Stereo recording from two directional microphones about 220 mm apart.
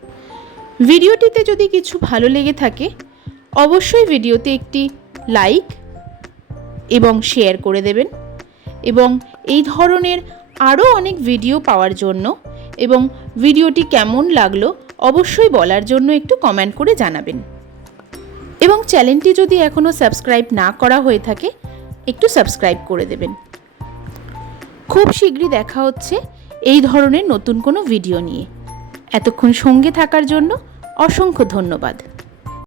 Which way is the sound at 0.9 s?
35° right (ahead or behind).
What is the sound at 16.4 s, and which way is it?
Speech, 35° right (ahead or behind).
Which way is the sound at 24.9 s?
40° right (ahead or behind).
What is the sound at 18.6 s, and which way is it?
Speech, 30° right (ahead or behind).